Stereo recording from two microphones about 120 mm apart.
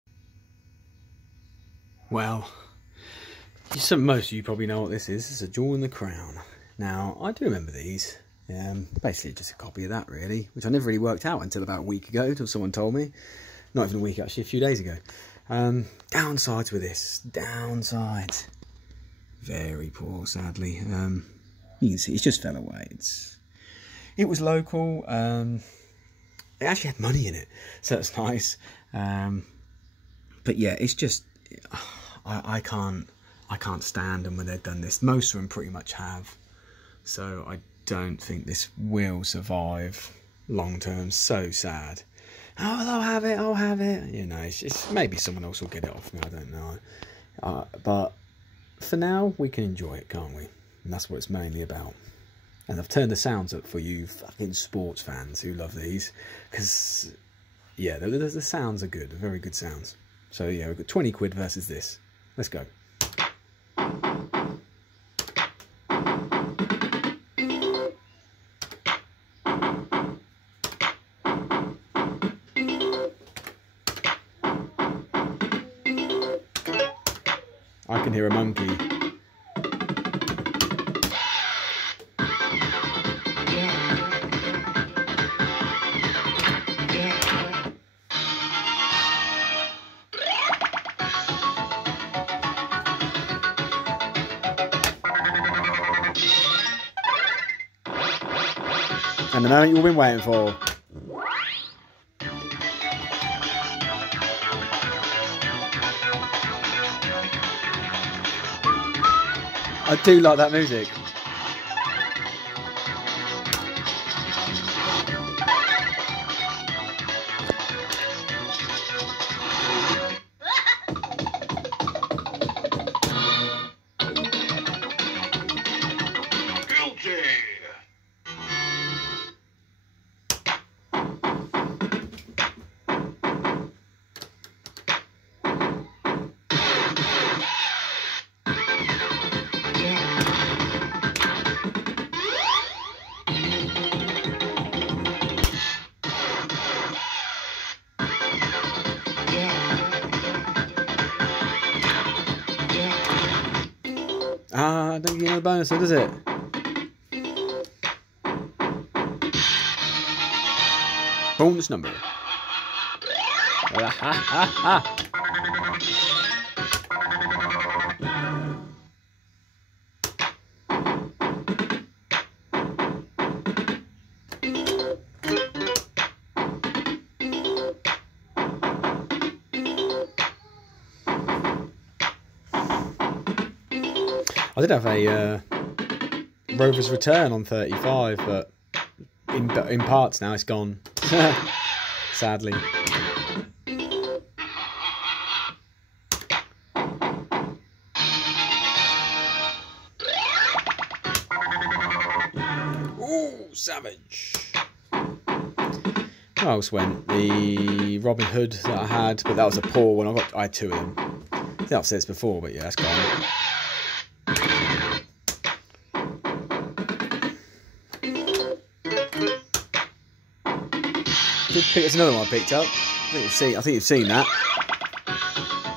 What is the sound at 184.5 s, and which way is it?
Speech, 10° left (ahead or behind).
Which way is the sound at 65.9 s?
30° left (ahead or behind).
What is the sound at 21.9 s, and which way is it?
Speech, 75° right (ahead or behind).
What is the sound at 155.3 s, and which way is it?
Speech, 15° left (ahead or behind).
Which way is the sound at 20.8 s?
Centre (ahead or behind).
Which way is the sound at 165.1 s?
25° left (ahead or behind).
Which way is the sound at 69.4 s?
20° left (ahead or behind).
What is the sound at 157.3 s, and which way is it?
Music, 30° left (ahead or behind).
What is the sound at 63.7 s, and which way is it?
Music, 30° left (ahead or behind).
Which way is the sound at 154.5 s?
15° left (ahead or behind).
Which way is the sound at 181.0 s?
25° left (ahead or behind).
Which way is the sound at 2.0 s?
Centre (ahead or behind).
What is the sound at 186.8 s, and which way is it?
Speech, 10° left (ahead or behind).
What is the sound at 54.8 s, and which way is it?
Speech, 20° left (ahead or behind).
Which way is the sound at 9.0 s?
20° left (ahead or behind).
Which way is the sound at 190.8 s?
40° left (ahead or behind).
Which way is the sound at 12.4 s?
10° left (ahead or behind).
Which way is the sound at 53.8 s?
30° left (ahead or behind).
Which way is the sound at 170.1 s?
25° left (ahead or behind).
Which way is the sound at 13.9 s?
55° left (ahead or behind).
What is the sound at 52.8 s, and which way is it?
Speech, 20° left (ahead or behind).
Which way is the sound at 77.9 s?
20° left (ahead or behind).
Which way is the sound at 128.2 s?
25° left (ahead or behind).